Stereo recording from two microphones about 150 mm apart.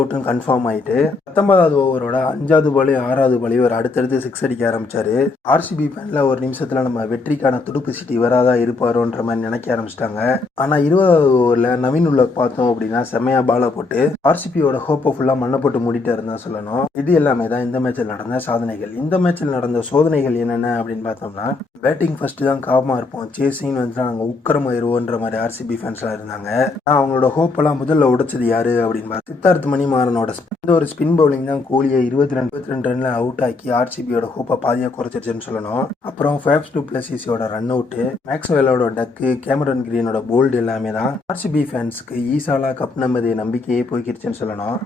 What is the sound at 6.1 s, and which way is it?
Speech, 10° left (ahead or behind).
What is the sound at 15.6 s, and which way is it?
Speech, 10° left (ahead or behind).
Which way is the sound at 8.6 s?
10° left (ahead or behind).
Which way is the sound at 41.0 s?
10° left (ahead or behind).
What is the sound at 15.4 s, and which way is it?
Speech, 25° left (ahead or behind).